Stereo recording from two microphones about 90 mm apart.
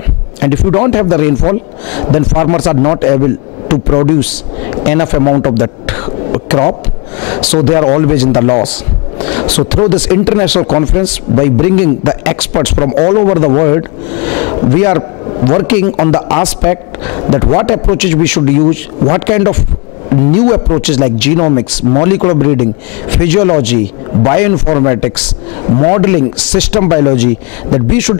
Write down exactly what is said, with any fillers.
And if you don't have the rainfall, then farmers are not able to produce enough amount of that crop, so they are always in the loss. So through this international conference, by bringing the experts from all over the world, we are working on the aspect that what approaches we should use, what kind of new approaches like genomics, molecular breeding, physiology, bioinformatics, modeling, system biology, that we should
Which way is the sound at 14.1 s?
25° left (ahead or behind).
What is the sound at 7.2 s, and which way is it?
Speech, 20° left (ahead or behind).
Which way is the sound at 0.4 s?
20° left (ahead or behind).